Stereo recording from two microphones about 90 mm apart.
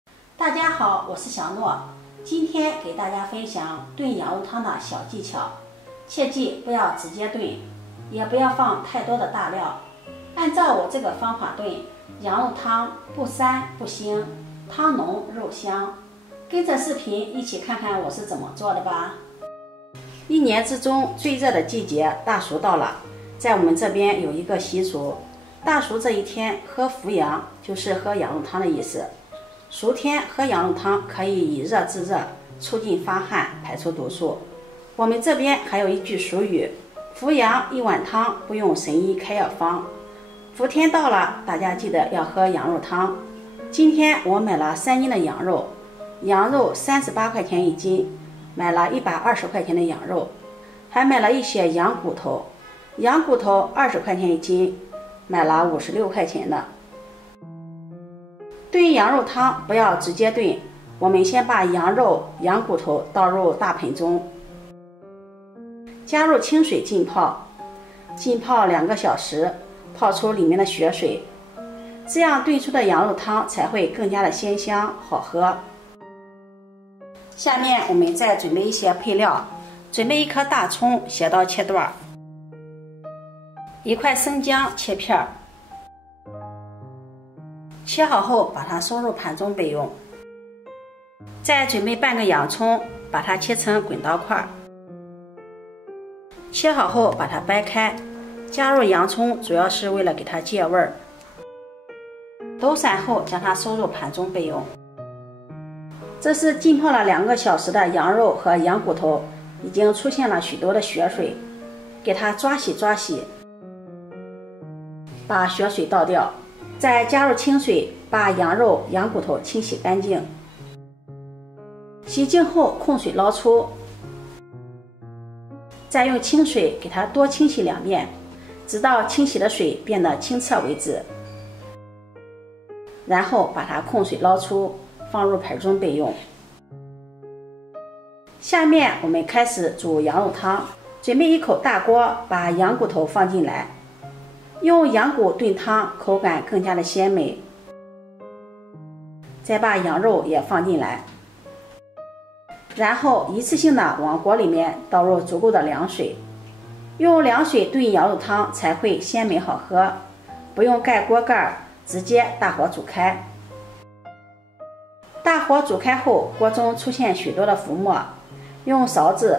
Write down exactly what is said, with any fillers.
大家好，我是小诺，今天给大家分享炖羊肉汤的小技巧。切记不要直接炖，也不要放太多的大料。按照我这个方法炖，羊肉汤不膻不腥，汤浓肉香。跟着视频一起看看我是怎么做的吧。一年之中最热的季节大暑到了，在我们这边有一个习俗，大暑这一天喝伏羊，就是喝羊肉汤的意思。暑天喝羊肉汤可以以热制热，促进发汗，排出毒素。我们这边还有一句俗语，伏羊一碗汤，不用神医开药方。伏天到了，大家记得要喝羊肉汤。今天我买了三斤的羊肉，羊肉三十八块钱一斤，买了一百二十块钱的羊肉，还买了一些羊骨头，羊骨头二十块钱一斤，买了五十六块钱的。炖羊肉汤不要直接炖，我们先把羊肉、羊骨头倒入大盆中，加入清水浸泡，浸泡两个小时，泡出里面的血水，这样炖出的羊肉汤才会更加的鲜香好喝。下面我们再准备一些配料，准备一颗大葱，斜刀切段，一块生姜切片，切好后把它收入盘中备用。再准备半个洋葱，把它切成滚刀块，切好后把它掰开，加入洋葱主要是为了给它借味儿。抖散后将它收入盘中备用。这是浸泡了两个小时的羊肉和羊骨头，已经出现了许多的血水，给它抓洗抓洗，把血水倒掉，再加入清水，把羊肉、羊骨头清洗干净。洗净后控水捞出，再用清水给它多清洗两遍，直到清洗的水变得清澈为止。然后把它控水捞出，放入盆中备用。下面我们开始煮羊肉汤，准备一口大锅，把羊骨头放进来，用羊骨炖汤，口感更加的鲜美。再把羊肉也放进来，然后一次性的往锅里面倒入足够的凉水，用凉水炖羊肉汤才会鲜美好喝，不用盖锅盖，直接大火煮开。大火煮开后，锅中出现许多的浮沫，用勺子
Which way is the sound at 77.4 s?
45° left (ahead or behind).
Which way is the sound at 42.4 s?
5° right (ahead or behind).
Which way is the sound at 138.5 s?
5° right (ahead or behind).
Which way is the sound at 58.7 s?
5° right (ahead or behind).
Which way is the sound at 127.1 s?
5° right (ahead or behind).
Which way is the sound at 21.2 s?
5° right (ahead or behind).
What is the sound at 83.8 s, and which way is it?
Speech, 15° left (ahead or behind).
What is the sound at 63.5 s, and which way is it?
A woman's voice, 5° right (ahead or behind).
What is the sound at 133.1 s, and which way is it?
A woman's voice, 10° right (ahead or behind).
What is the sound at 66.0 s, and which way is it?
A woman's voice, 5° right (ahead or behind).